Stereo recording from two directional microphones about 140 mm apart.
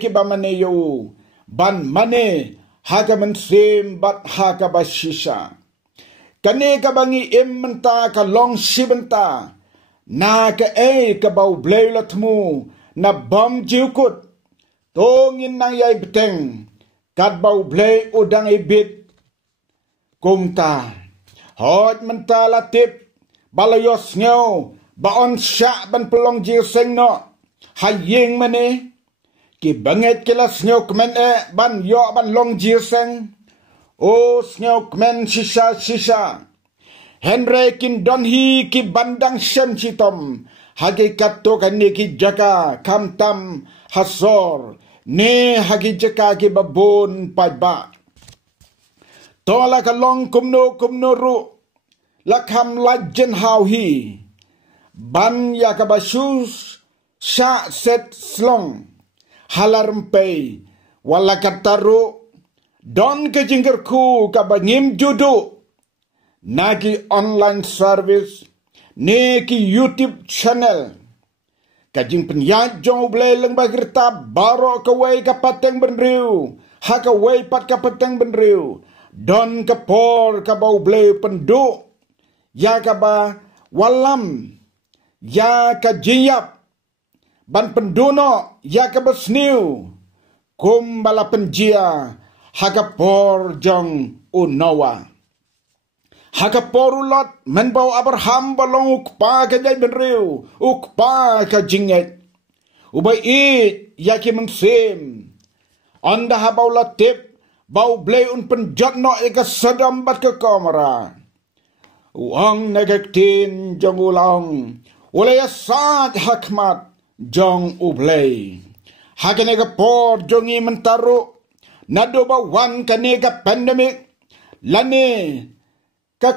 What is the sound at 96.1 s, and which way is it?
Speech, 50° right (ahead or behind).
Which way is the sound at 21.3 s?
45° right (ahead or behind).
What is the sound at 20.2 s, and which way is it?
Speech, 45° right (ahead or behind).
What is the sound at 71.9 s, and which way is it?
Speech, 45° right (ahead or behind).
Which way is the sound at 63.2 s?
45° right (ahead or behind).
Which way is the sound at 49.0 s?
45° right (ahead or behind).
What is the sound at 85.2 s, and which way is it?
Speech, 50° right (ahead or behind).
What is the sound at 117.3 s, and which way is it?
Speech, 45° right (ahead or behind).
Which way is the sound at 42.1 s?
45° right (ahead or behind).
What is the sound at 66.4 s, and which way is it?
Speech, 50° right (ahead or behind).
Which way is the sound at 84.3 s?
40° right (ahead or behind).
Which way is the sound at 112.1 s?
45° right (ahead or behind).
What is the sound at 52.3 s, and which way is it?
Speech, 55° right (ahead or behind).